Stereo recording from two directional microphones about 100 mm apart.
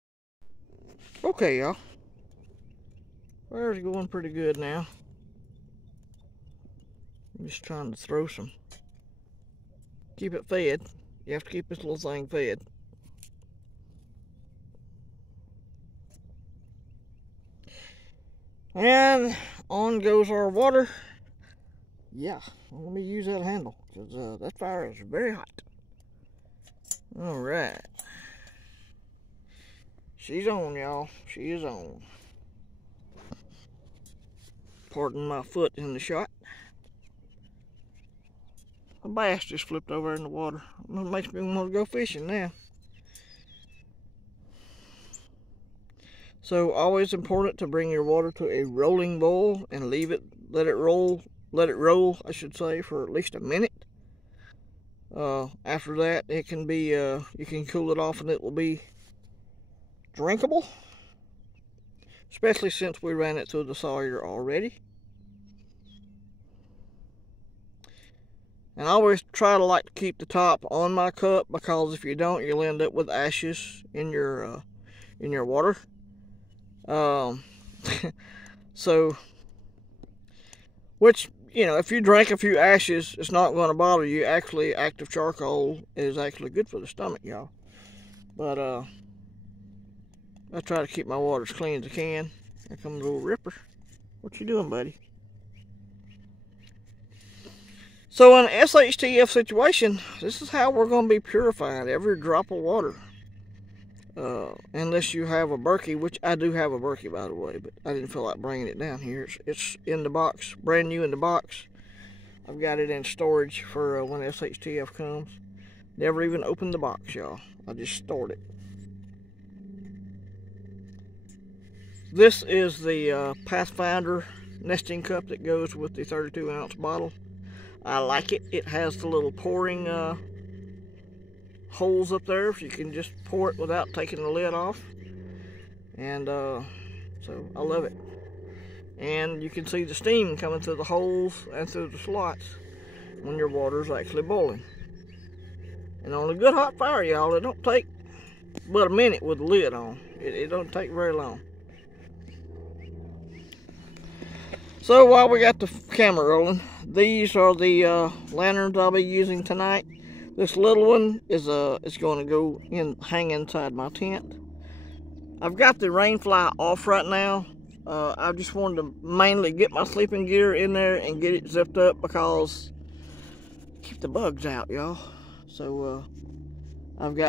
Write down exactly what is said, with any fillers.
Okay, y'all. Fire's going pretty good now. I'm just trying to throw some. Keep it fed. You have to keep this little thing fed. And on goes our water. Yeah, let me use that handle because uh, that fire is very hot. All right. She's on, y'all. She is on. Pardon my foot in the shot. A bass just flipped over in the water. It makes me want to go fishing now. So always important to bring your water to a rolling boil and leave it, let it roll, let it roll, I should say, for at least a minute. Uh, after that, it can be, uh, you can cool it off and it will be drinkable. Especially since we ran it through the Sawyer already. And I always try to like to keep the top on my cup, because if you don't, you'll end up with ashes in your uh, in your water. Um, so, which, you know, if you drink a few ashes, it's not going to bother you. Actually, active charcoal is actually good for the stomach, y'all. But uh, I try to keep my water as clean as I can. Here comes a little ripper. What you doing, buddy? So in an S H T F situation, this is how we're going to be purifying every drop of water. Uh, unless you have a Berkey, which I do have a Berkey, by the way, but I didn't feel like bringing it down here. It's, it's in the box, brand new in the box. I've got it in storage for uh, when S H T F comes. Never even opened the box, y'all. I just stored it. This is the uh, Pathfinder nesting cup that goes with the thirty-two ounce bottle. I like it. It has the little pouring uh, holes up there, so you can just pour it without taking the lid off. And uh, so I love it. And you can see the steam coming through the holes and through the slots when your water is actually boiling. And on a good hot fire, y'all, it don't take but a minute with the lid on. It, it don't take very long. So while we got the camera rolling, these are the uh, lanterns I'll be using tonight. This little one is uh, is going to go in, hang inside my tent. I've got the Rainfly off right now. Uh, I just wanted to mainly get my sleeping gear in there and get it zipped up, because keep the bugs out, y'all. So uh, I've got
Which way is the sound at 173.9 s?
15° left (ahead or behind).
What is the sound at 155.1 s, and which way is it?
Speech, 10° left (ahead or behind).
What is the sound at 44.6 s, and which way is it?
Snort, centre (ahead or behind).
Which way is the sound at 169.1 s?
25° left (ahead or behind).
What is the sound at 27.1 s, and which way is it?
Speech, 20° right (ahead or behind).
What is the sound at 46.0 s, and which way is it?
Speech, 10° left (ahead or behind).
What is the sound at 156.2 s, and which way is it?
Speech, 30° left (ahead or behind).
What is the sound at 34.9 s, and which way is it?
Speech, centre (ahead or behind).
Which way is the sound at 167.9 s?
30° left (ahead or behind).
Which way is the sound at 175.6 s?
45° left (ahead or behind).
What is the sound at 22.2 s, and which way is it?
Speech, 40° right (ahead or behind).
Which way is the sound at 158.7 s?
30° left (ahead or behind).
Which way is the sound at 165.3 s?
25° left (ahead or behind).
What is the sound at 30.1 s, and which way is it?
Speech, 20° left (ahead or behind).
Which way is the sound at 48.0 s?
30° right (ahead or behind).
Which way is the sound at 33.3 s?
5° right (ahead or behind).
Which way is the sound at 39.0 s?
Centre (ahead or behind).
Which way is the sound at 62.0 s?
25° right (ahead or behind).